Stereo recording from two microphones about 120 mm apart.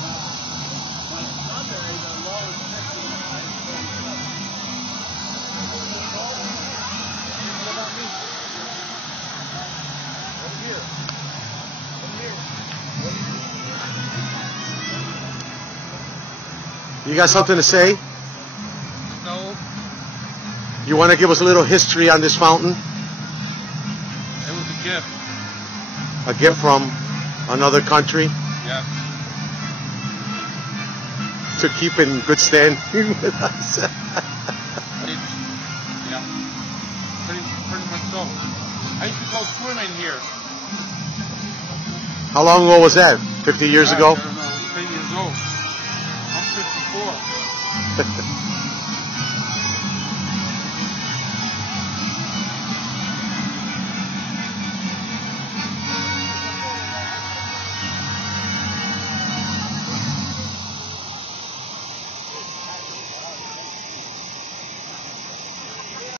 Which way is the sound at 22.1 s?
20° right (ahead or behind).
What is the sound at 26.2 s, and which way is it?
Speech, 15° right (ahead or behind).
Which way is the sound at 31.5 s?
15° right (ahead or behind).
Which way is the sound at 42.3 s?
20° right (ahead or behind).